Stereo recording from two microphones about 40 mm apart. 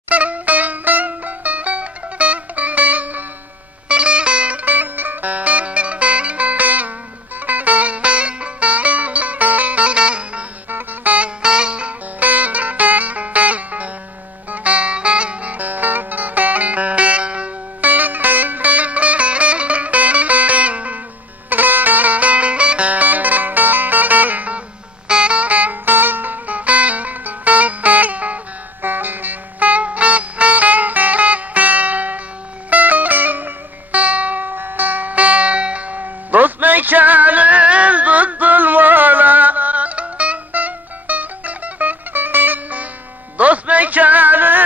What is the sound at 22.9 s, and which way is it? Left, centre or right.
Music, right.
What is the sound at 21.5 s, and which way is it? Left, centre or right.
Music, right.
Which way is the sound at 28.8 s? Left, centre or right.
Right.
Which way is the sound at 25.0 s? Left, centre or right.
Right.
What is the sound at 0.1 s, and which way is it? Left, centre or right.
Music, right.